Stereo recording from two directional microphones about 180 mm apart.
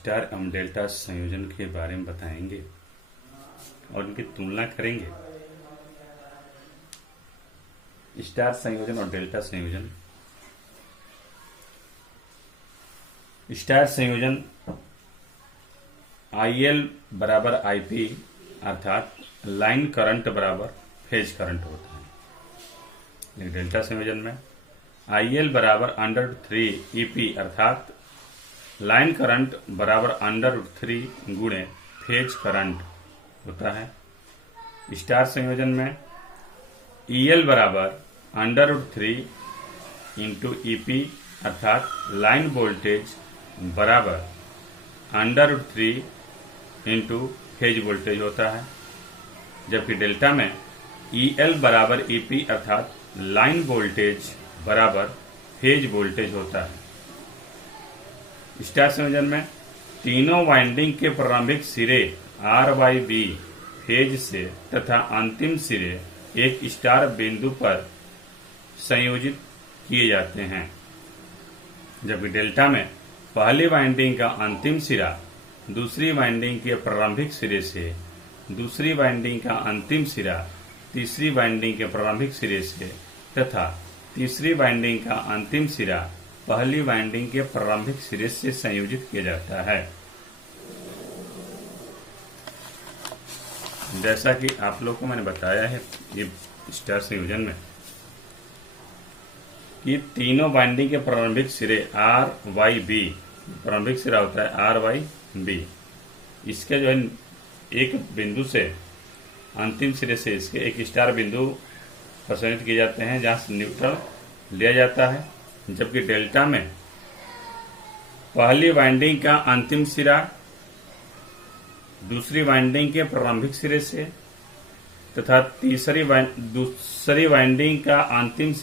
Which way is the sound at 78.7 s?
65° left (ahead or behind).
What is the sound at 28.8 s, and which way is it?
Speech, 65° left (ahead or behind).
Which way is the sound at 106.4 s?
55° left (ahead or behind).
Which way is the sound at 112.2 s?
55° left (ahead or behind).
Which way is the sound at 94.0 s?
70° left (ahead or behind).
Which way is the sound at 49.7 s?
70° left (ahead or behind).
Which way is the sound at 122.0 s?
60° left (ahead or behind).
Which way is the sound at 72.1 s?
70° left (ahead or behind).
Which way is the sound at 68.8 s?
60° left (ahead or behind).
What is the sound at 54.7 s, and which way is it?
Speech, 70° left (ahead or behind).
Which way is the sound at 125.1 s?
60° left (ahead or behind).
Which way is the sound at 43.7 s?
80° left.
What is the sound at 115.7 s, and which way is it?
Speech, 65° left (ahead or behind).